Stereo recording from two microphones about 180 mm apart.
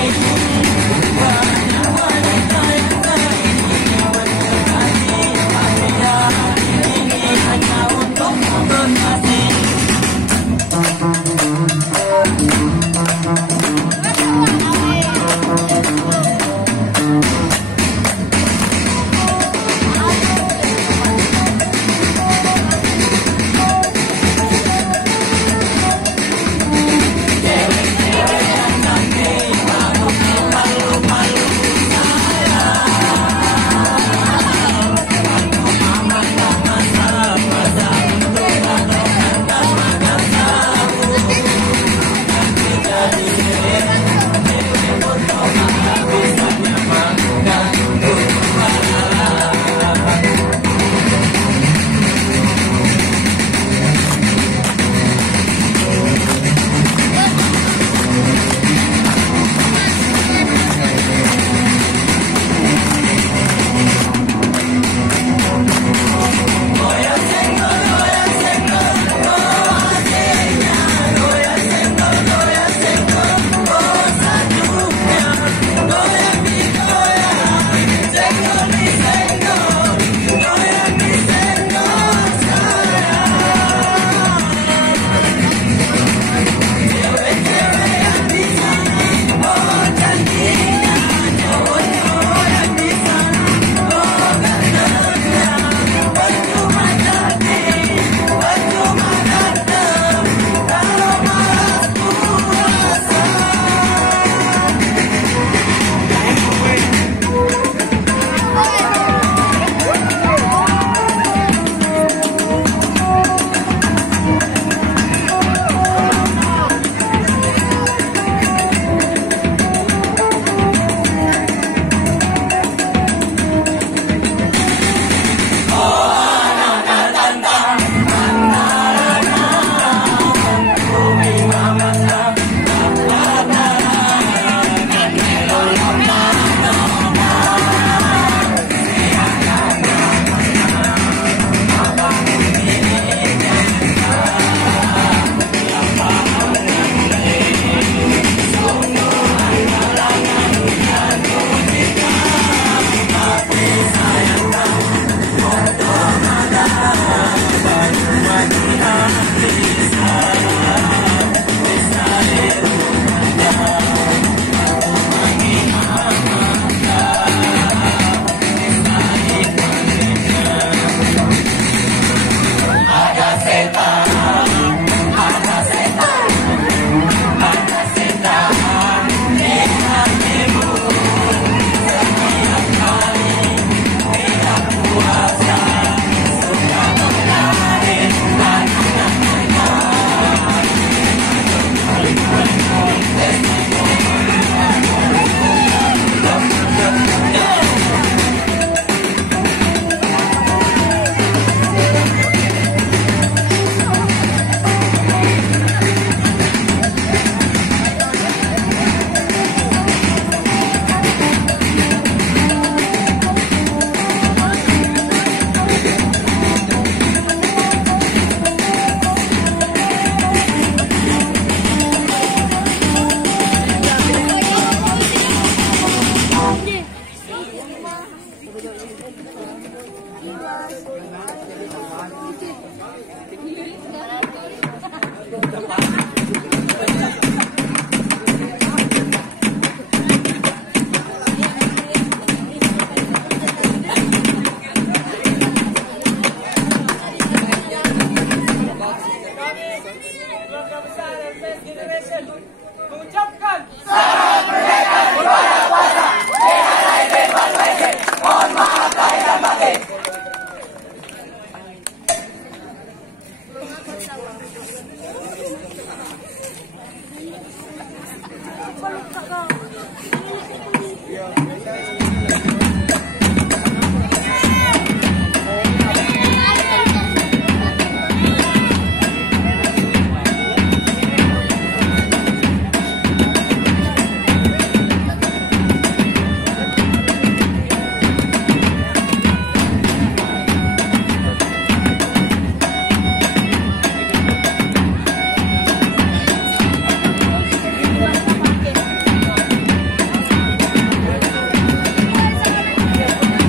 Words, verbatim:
Mengucapkan Salam Merdeka di bulan puasa. Dengan lain bebas wajib. Mohon maaf lahir dan batin.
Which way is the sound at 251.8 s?
15° right (ahead or behind).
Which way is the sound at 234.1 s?
35° right (ahead or behind).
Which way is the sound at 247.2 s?
10° right (ahead or behind).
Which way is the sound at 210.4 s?
50° right (ahead or behind).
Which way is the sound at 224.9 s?
30° right (ahead or behind).